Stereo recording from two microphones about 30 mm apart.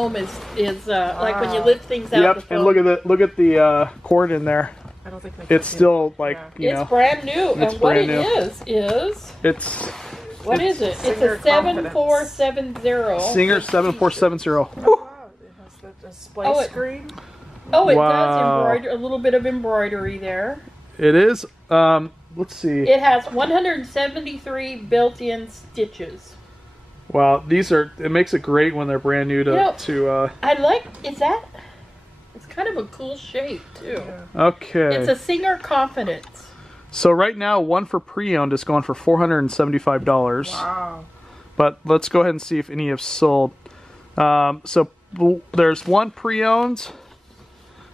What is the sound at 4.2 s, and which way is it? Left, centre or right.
Speech, left.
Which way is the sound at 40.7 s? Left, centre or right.
Centre.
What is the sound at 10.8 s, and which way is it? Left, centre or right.
Speech, centre.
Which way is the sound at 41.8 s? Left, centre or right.
Centre.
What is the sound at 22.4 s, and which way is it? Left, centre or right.
Speech, centre.